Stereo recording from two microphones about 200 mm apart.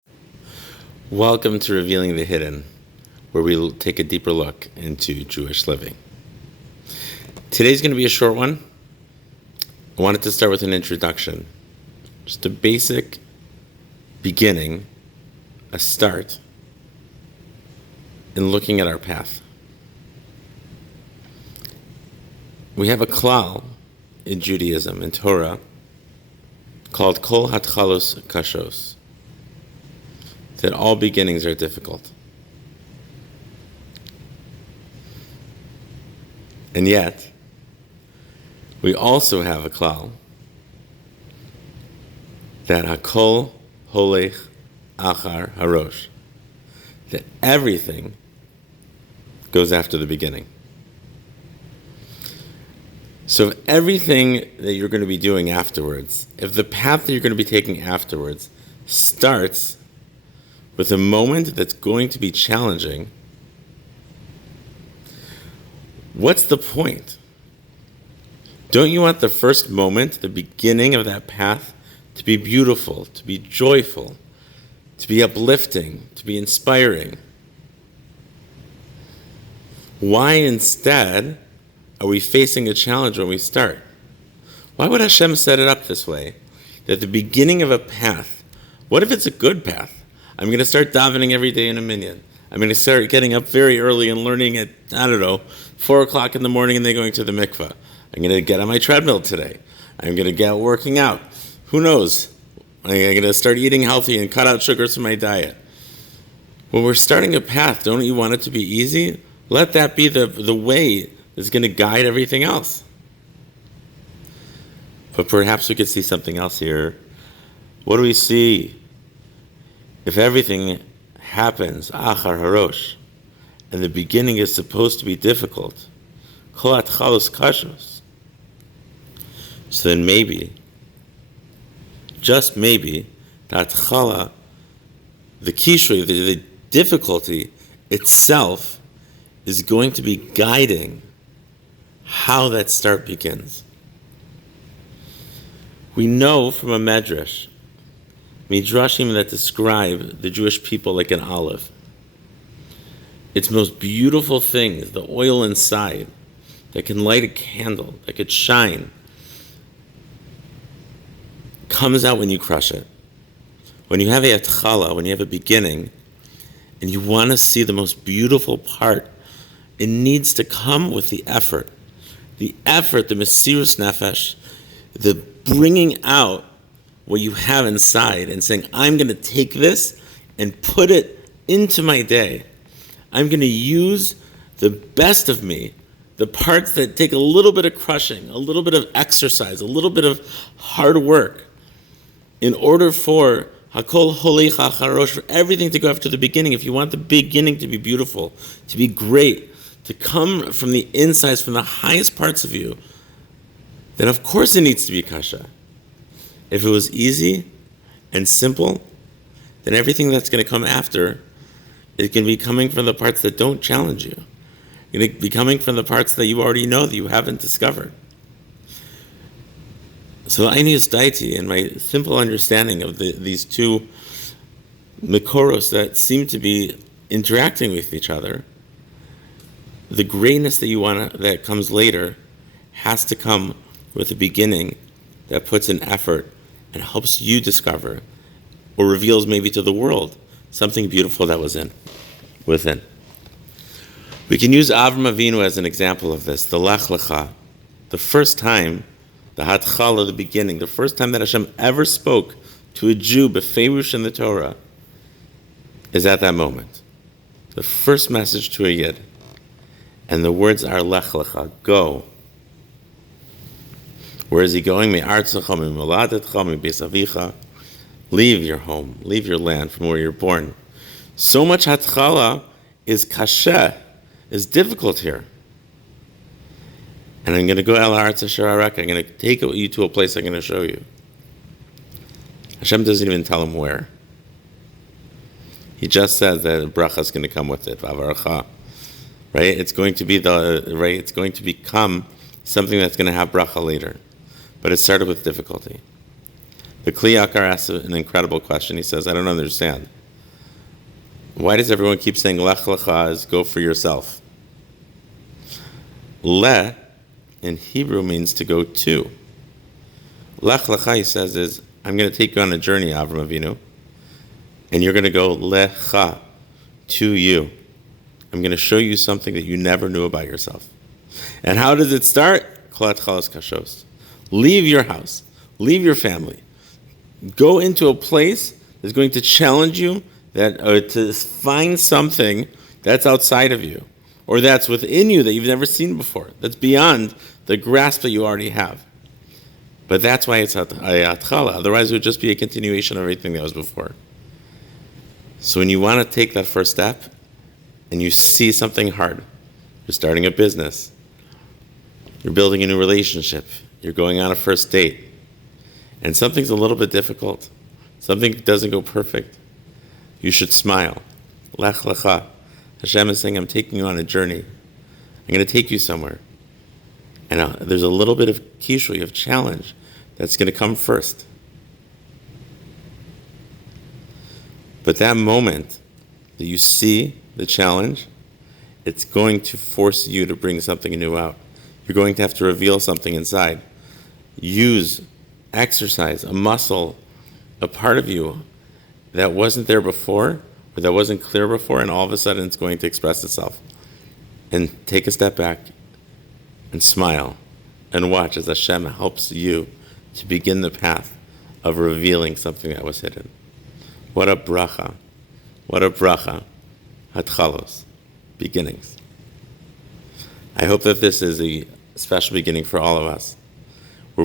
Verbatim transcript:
Welcome to Revealing the Hidden, where we'll take a deeper look into Jewish living. Today's going to be a short one. I wanted to start with an introduction, just a basic beginning, a start in looking at our path. We have a klal in Judaism, in Torah, called Kol Hatchalos Kashos, that all beginnings are difficult. And yet, we also have a klal that Hakol Holech Achar Harosh, that everything goes after the beginning. So if everything that you're going to be doing afterwards, if the path that you're going to be taking afterwards starts with a moment that's going to be challenging, what's the point? Don't you want the first moment, the beginning of that path, to be beautiful, to be joyful, to be uplifting, to be inspiring? Why instead are we facing a challenge when we start? Why would Hashem set it up this way? That the beginning of a path, what if it's a good path? I'm going to start davening every day in a minyan. I'm going to start getting up very early and learning at, I don't know, four o'clock in the morning and then going to the mikveh. I'm going to get on my treadmill today. I'm going to get working out. Who knows? I'm going to start eating healthy and cut out sugars from my diet. When we're starting a path, don't you want it to be easy? Let that be the, the way that's going to guide everything else. But perhaps we could see something else here. What do we see? If everything happens, achar harosh, and the beginning is supposed to be difficult, kol hatchalos kashos, so then maybe, just maybe, the atchala, the kishrei, the, the difficulty itself is going to be guiding how that start begins. We know from a medrash, midrashim that describe the Jewish people like an olive. Its most beautiful thing is the oil inside that can light a candle, that could shine, comes out when you crush it. When you have a atchala, when you have a beginning, and you want to see the most beautiful part, it needs to come with the effort. The effort, the mesirus nefesh, the bringing out what you have inside and saying, I'm going to take this and put it into my day. I'm going to use the best of me, the parts that take a little bit of crushing, a little bit of exercise, a little bit of hard work, in order for Hakol Holech Achar Harosh, for everything to go after the beginning. If you want the beginning to be beautiful, to be great, to come from the insides, from the highest parts of you, then of course it needs to be kasha. If it was easy, and simple, then everything that's going to come after is going to be coming from the parts that don't challenge you. It's going to be coming from the parts that you already know that you haven't discovered. So the Einius Deity and my simple understanding of the, these two Mikoros that seem to be interacting with each other, the greatness that you want that comes later has to come with a beginning that puts in effort and helps you discover or reveals maybe to the world something beautiful that was in within. We can use Avram Avinu as an example of this, the Lech Lecha, the first time, the Hatchala, the beginning, the first time that Hashem ever spoke to a Jew, Befeirush in the Torah, is at that moment. The first message to a Yid. And the words are Lech Lecha, go. Where is he going? Leave your home, leave your land from where you're born. So much Hatchala is kasheh, is difficult here. And I'm going to go El Haaretz Asher Areka. I'm going to take you to a place I'm going to show you. Hashem doesn't even tell him where. He just says that a bracha is going to come with it. V'avaracha. Right? It's going to be the right. It's going to become something that's going to have bracha later. But it started with difficulty. The Kli Yakar asks an incredible question. He says, I don't understand. Why does everyone keep saying Lech Lecha is go for yourself? Le in Hebrew means to go to. Lech Lecha, he says, is I'm going to take you on a journey, Avram Avinu, and you're going to go Lecha, to you. I'm going to show you something that you never knew about yourself. And how does it start? Kol Hatchalos Kashos. Leave your house. Leave your family. Go into a place that's going to challenge you, that uh, to find something that's outside of you, or that's within you that you've never seen before, that's beyond the grasp that you already have. But that's why it's Hatchala. Otherwise, it would just be a continuation of everything that was before. So when you want to take that first step, and you see something hard, you're starting a business, you're building a new relationship, you're going on a first date, and something's a little bit difficult, something doesn't go perfect, you should smile. Lech Lecha. Hashem is saying, I'm taking you on a journey. I'm going to take you somewhere. And uh, there's a little bit of kishui, of challenge, that's going to come first. But that moment that you see the challenge, it's going to force you to bring something new out. You're going to have to reveal something inside. Use, exercise, a muscle, a part of you that wasn't there before, or that wasn't clear before, and all of a sudden it's going to express itself. And take a step back and smile and watch as Hashem helps you to begin the path of revealing something that was hidden. What a bracha. What a bracha. Hatchalos. Beginnings. I hope that this is a special beginning for all of us.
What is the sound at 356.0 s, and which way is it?
Speech, 5° right (ahead or behind).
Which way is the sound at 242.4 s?
5° left (ahead or behind).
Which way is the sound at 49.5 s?
10° right (ahead or behind).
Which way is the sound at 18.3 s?
5° right (ahead or behind).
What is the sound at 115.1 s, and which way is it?
A man's voice, 10° right (ahead or behind).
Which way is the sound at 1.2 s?
5° right (ahead or behind).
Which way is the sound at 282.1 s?
5° right (ahead or behind).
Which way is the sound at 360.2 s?
10° right (ahead or behind).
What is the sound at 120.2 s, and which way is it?
Speech, 80° right.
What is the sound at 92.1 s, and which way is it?
Speech, 5° right (ahead or behind).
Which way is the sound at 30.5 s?
10° right (ahead or behind).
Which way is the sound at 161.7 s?
10° right (ahead or behind).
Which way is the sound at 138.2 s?
15° right (ahead or behind).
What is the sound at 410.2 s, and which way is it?
A man's voice, 10° right (ahead or behind).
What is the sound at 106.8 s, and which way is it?
Speech, 10° right (ahead or behind).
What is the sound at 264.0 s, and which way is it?
Speech, 5° right (ahead or behind).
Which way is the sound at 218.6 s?
10° right (ahead or behind).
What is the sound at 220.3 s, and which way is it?
Speech, 15° right (ahead or behind).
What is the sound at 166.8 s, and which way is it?
Speech, 15° right (ahead or behind).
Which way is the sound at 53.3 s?
10° right (ahead or behind).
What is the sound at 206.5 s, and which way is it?
A man's voice, 10° right (ahead or behind).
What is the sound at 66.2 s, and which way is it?
Speech, 10° right (ahead or behind).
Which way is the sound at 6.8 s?
5° right (ahead or behind).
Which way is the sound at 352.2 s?
5° right (ahead or behind).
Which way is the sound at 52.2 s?
10° right (ahead or behind).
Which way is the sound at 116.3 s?
80° right.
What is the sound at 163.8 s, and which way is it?
Speech, 15° right (ahead or behind).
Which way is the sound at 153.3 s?
5° right (ahead or behind).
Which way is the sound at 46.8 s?
10° right (ahead or behind).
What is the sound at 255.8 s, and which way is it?
Speech, 5° right (ahead or behind).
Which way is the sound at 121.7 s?
10° right (ahead or behind).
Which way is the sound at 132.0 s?
10° right (ahead or behind).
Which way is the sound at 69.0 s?
10° right (ahead or behind).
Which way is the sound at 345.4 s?
5° right (ahead or behind).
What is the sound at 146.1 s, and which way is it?
Speech, 10° right (ahead or behind).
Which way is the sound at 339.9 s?
10° right (ahead or behind).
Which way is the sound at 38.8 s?
10° right (ahead or behind).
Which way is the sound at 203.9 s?
15° right (ahead or behind).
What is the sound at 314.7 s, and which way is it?
A man's voice, 5° right (ahead or behind).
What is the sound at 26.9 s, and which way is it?
Speech, 5° right (ahead or behind).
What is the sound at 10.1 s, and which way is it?
Speech, 5° right (ahead or behind).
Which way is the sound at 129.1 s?
10° right (ahead or behind).